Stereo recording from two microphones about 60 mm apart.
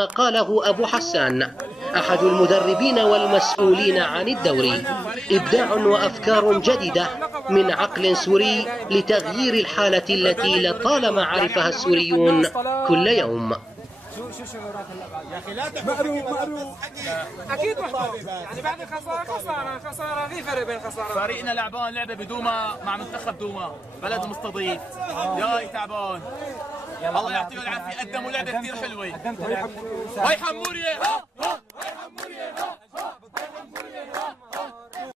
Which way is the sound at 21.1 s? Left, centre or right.
Left.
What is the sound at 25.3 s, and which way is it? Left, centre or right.
A man's voice, centre.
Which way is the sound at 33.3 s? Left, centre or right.
Right.